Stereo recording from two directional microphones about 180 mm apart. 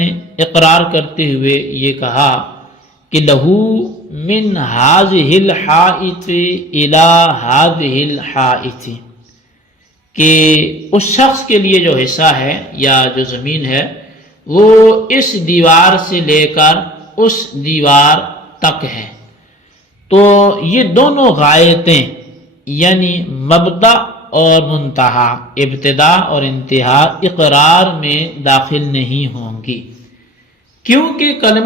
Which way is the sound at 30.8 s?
50° left (ahead or behind).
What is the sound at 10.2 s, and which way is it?
Speech, 45° left (ahead or behind).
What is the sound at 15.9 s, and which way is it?
A man's voice, 50° left (ahead or behind).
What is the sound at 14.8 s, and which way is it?
Speech, 45° left (ahead or behind).